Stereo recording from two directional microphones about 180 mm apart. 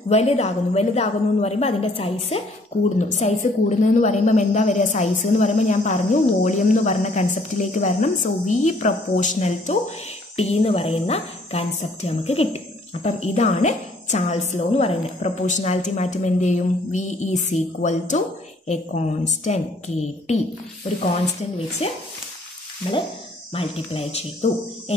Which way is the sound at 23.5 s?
30° left (ahead or behind).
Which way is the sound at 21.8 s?
35° left (ahead or behind).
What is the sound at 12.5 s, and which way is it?
Speech, 40° left (ahead or behind).